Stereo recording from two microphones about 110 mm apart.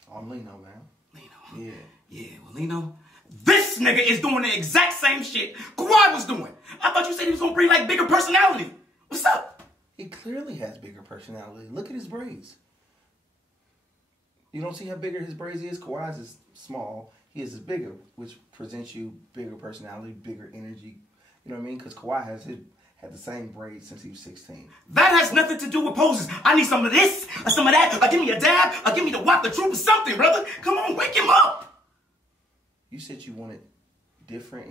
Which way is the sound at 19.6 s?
10° right (ahead or behind).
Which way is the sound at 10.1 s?
15° right (ahead or behind).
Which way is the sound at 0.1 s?
10° right (ahead or behind).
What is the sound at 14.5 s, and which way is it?
Speech, 10° right (ahead or behind).